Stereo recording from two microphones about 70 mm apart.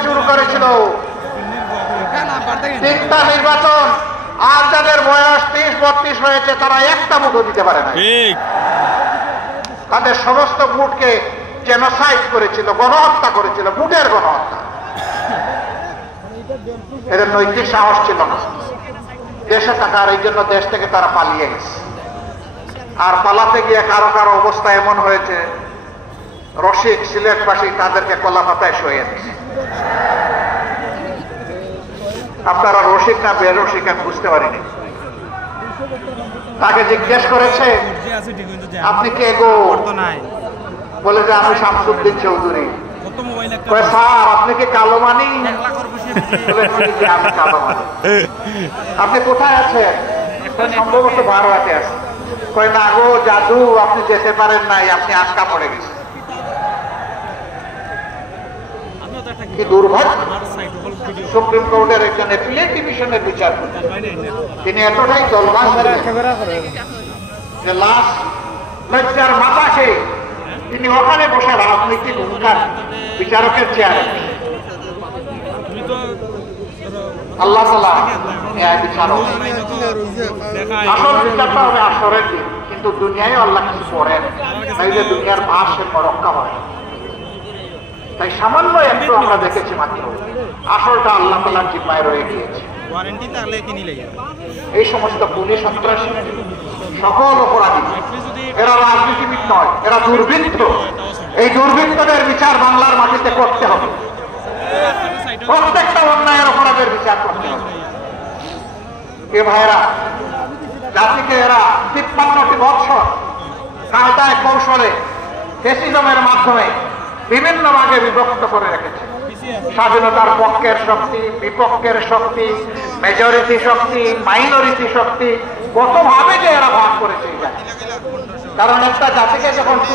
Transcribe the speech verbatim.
শুরু করেছিল। তিনটা নির্বাচন, আর যাদের বয়স তিরিশ বত্রিশ হয়েছে তারা একটা ভোটও দিতে পারে না। তাদের সমস্ত ভোটকে জেনোসাইড করেছিল, গণহত্যা করেছিল, ভোটের গণহত্যা। এদের নৈতিক সাহস ছিল না, দেশে থাকার, এই জন্য দেশ থেকে তারা পালিয়ে গেছে। আর পালাতে গিয়ে কারো কারো অবস্থা এমন হয়েছে, রশিদ সিলেটবাসী তাদেরকে কলা পাতায় শুয়ে দিচ্ছে। আপনারা রশিদ না বেরশিদ আমি বুঝতে পারিনি। তাকে জিজ্ঞেস করেছে আপনি কে গো? বলে যে আমি শামসুদ্দিন চৌধুরী। স্যার আপনি কি কালো মানি? আমি কালো মানি। আপনি কোথায় আছেন? সম্ভবত বারোয়াতে আছে। কয় না গো জাদু, আপনি যেতে পারেন নাই, আপনি আটকা পড়ে গেছেন। কি দুর্ভাগ্য! সুপ্রিম কোর্টের একজন অ্যাপিলেট ডিভিশনের বিচারপতি, তিনি এতটাই দলবাজ যে লাশ লজ্জার মাথাকে তিনি ওখানে বসে রাজনৈতিক অধিকার বিচারকের চেয়ারে। আল্লাহ তাআলা বিচারক, আসল বিচারটা হবে আসরের দিন, কিন্তু দুনিয়ায় আল্লাহ কিছু করেন, তাইলে দুনিয়ার ভাব সে রক্ষা হয়। তাই সামান্য একটু আমরা দেখেছি মাত্র, আসলটা আল্লাহ তাআলার জিম্মায় রয়ে গিয়েছে। এই সমস্ত পুলিশ সন্ত্রাসী সকল অপরাধী, এরা রাজনীতিবিদ নয়, এরা দুর্বৃত্ত। এই দুর্বৃত্তদের বিচার বাংলার মাটিতে করতে হবে, প্রত্যেকটা অন্যায়ের অপরাধের বিচার করতে হবে। এ ভাইয়েরা, জাতিকে এরা তিপ্পান্নটি বৎসর কায়দায় কৌশলে ফ্যাসিজমের মাধ্যমে বিভিন্ন ভাগে বিভক্ত করে রেখেছে। স্বাধীনতার পক্ষের শক্তি, বিপক্ষের শক্তি, মেজরিটি শক্তি, মাইনরিটি শক্তি, কতভাবে যে এরা ভাগ করেছে। কারণ একটা জাতিকে যখন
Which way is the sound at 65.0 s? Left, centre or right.
Left.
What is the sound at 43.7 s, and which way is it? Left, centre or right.
A man's voice, left.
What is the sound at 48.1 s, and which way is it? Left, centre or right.
A man's voice, right.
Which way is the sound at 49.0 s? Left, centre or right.
Left.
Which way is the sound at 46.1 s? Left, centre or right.
Right.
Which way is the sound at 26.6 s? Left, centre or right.
Left.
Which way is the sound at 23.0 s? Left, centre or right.
Left.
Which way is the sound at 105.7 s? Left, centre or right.
Left.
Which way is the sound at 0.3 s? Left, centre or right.
Left.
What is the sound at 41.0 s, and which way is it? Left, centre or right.
A man's voice, left.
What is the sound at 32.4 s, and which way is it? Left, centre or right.
A man's voice, left.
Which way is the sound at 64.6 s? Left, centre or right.
Left.